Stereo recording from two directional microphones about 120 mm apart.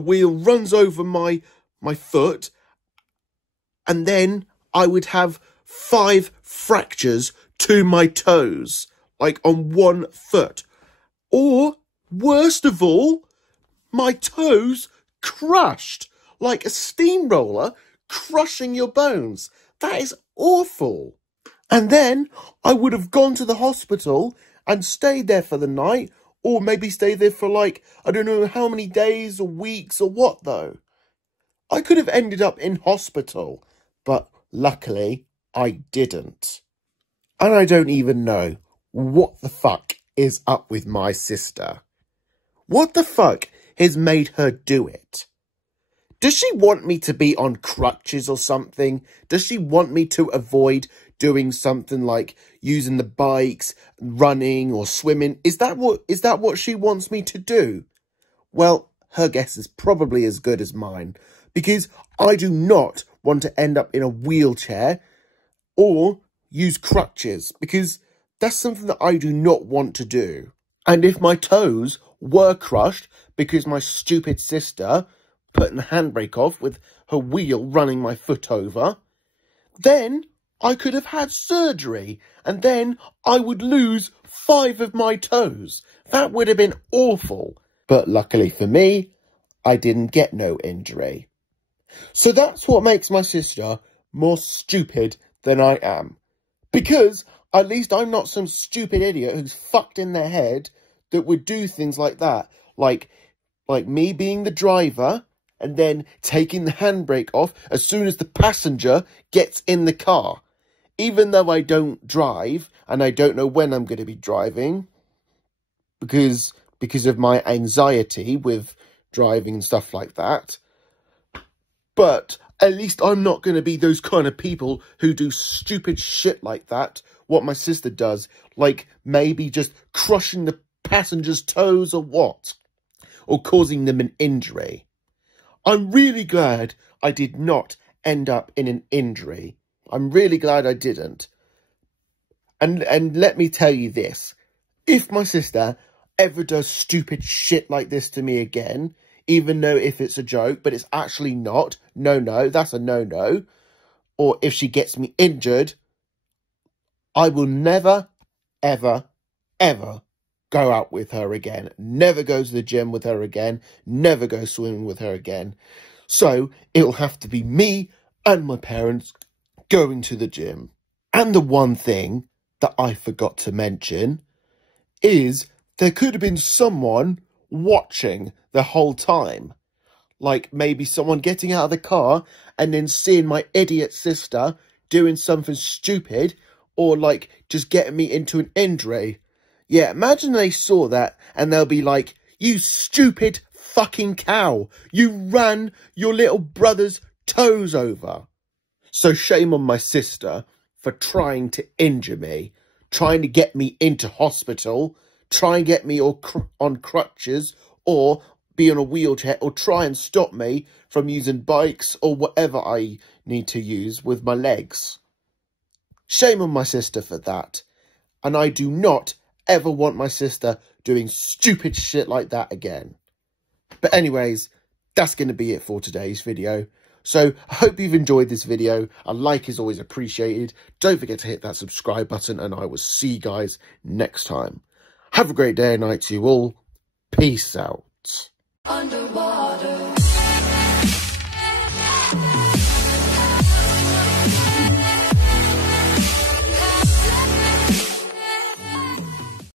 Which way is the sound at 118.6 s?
40° right (ahead or behind).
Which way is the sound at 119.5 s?
10° right (ahead or behind).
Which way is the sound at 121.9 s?
10° right (ahead or behind).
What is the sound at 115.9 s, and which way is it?
Speech, 10° right (ahead or behind).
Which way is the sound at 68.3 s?
5° right (ahead or behind).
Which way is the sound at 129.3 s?
20° left (ahead or behind).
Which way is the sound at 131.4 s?
40° right (ahead or behind).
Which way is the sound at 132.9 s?
20° left (ahead or behind).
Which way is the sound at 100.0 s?
50° left (ahead or behind).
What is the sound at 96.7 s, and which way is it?
Speech, 10° right (ahead or behind).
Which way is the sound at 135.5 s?
20° left (ahead or behind).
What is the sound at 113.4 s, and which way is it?
Speech, 10° right (ahead or behind).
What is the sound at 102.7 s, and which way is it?
Speech, 10° right (ahead or behind).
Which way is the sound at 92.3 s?
50° left (ahead or behind).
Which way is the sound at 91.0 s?
60° left (ahead or behind).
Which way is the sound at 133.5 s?
20° left (ahead or behind).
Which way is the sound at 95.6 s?
40° left (ahead or behind).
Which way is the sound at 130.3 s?
20° left (ahead or behind).